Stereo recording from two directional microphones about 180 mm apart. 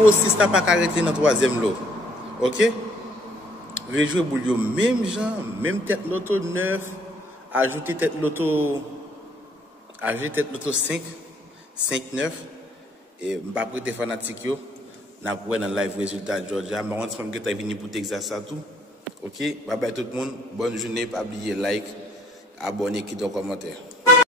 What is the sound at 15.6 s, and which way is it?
A man's voice, 5° right (ahead or behind).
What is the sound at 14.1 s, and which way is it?
A man's voice, 90° right.